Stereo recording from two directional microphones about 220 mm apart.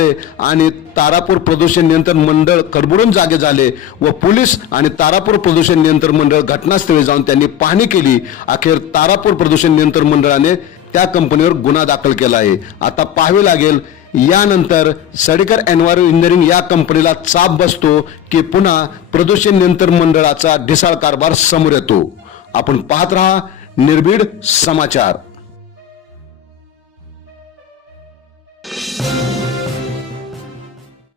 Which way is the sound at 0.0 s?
40° left (ahead or behind).